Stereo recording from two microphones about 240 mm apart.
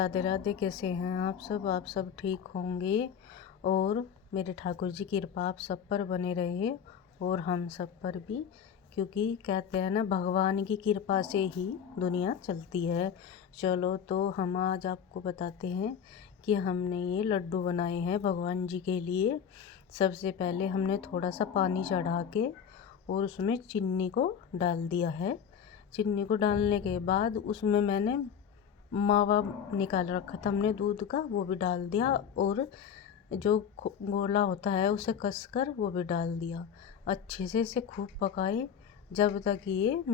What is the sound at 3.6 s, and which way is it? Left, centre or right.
Speech, left.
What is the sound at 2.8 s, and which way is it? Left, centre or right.
Speech, left.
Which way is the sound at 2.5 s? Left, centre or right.
Left.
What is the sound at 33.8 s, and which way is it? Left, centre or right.
Speech, left.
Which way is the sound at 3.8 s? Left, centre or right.
Left.